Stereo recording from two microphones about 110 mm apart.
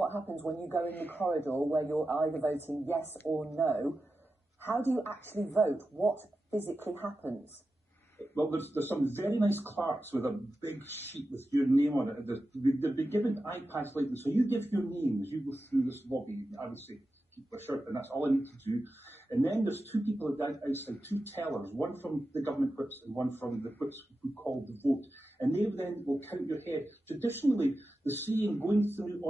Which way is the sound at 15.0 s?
20° right (ahead or behind).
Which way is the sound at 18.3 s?
20° left (ahead or behind).